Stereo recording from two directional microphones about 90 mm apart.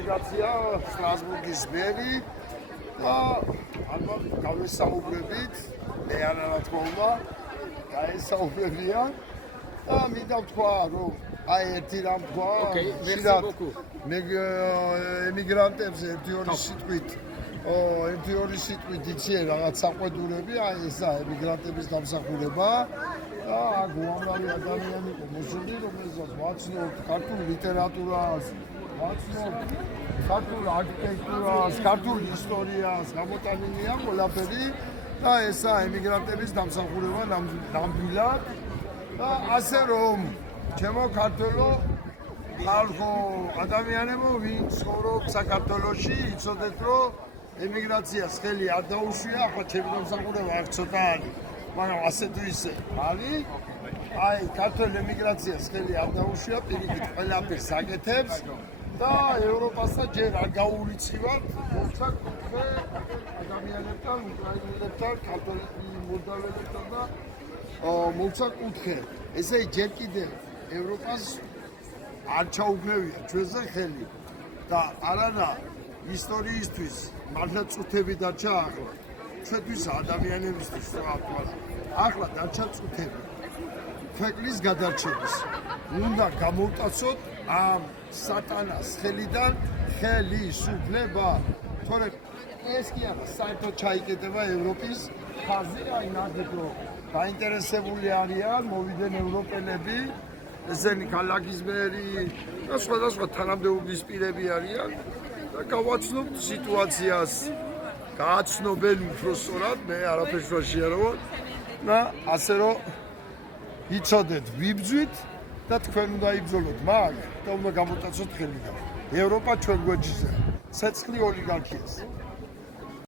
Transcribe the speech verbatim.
კაცია სტრასბურგის მერი და ალბათ გავესაუბრებით მე არა რა თქმა უნდა გაესაუბრებია და მინდა ვთქვა რომ აი ერთი რამ თქვა მე ემიგრანტებს ერთი ორი სიტყვით ო ერთი ორი სიტყვით იციან რაღაც საყვედურები აი ესა ემიგრანტების დამსახურება და აქ უამრავი ადამიანი იყო მოსული რომელსაც ვაცნობთ ქართულ ლიტერატურას ვაცნობთ ქართულ არქიტექტურას ქართულ ისტორიას გამოტანილია ყველაფერი და ესა ემიგრანტების დამსახურება ნამდვილად და ასე რომ ჩემო ქართველო ხალხო ადამიანებო ვინ ცხოვრობ საქართველოში იცოდეთ რომ ემიგრაციას ხელი არ დაუშვია ახლა ჩემი დამსახურება არ ცოტა არის მაგრამ ასე თუ ისე არის აი ქართულ ემიგრაციას ხელი არ დაუშვია პირიქით ყველაფერს აკეთებს და ევროპასა ჯერ არ გაურიცხავთ როცა თქვენ ადამიანებთან უკრაინელებთან ქართულ მოლდაველებთან და მოვცა კუთხე ესე ჯერ კიდევ ევროპას არ ჩაუგრევია ჩვენზე ხელი და არადა ისტორიისთვის მართლა წუთები დარჩა ახლა ჩვენთვის ადამიანებისთვის ახლა დარჩა წუთები ქვეყნის გადარჩენის უნდა გამოვტაცოთ ამ სატანას ხელიდან ხელისუფლება თორე ეს კი არა საერთოდ ჩაიკეტება ევროპის ხაზი აი ნახეთ რომ დაინტერესებული არიან მოვიდნენ ევროპელები ესენი ქალაქის მერი და სხვადასხვა თანამდებობის პირები არიან და გავაცნობთ სიტუაციას გააცნობენ უფრო სწორად მე არაფერს ვერ შეარავარ და ასე რომ იცოდეთ ვიბძვით და თქვენ უნდა იბრძოლოთ მაგ და უნდა გამოტაცოთ ხელიდან ევროპა ჩვენ გვერდშია ცეცხლი ოლიგარქიას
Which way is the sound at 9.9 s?
45° left (ahead or behind).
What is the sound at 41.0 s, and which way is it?
Speech, 35° left (ahead or behind).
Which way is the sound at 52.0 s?
35° left (ahead or behind).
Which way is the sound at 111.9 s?
25° left (ahead or behind).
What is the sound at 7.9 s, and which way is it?
Speech, 40° left (ahead or behind).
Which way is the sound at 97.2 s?
35° left (ahead or behind).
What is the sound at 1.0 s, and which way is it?
Speech, 30° left (ahead or behind).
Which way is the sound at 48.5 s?
30° left (ahead or behind).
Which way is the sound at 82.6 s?
45° left (ahead or behind).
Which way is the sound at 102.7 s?
15° left (ahead or behind).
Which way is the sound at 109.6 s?
10° left (ahead or behind).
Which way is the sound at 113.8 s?
30° left (ahead or behind).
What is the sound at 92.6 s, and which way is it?
Speech, 45° left (ahead or behind).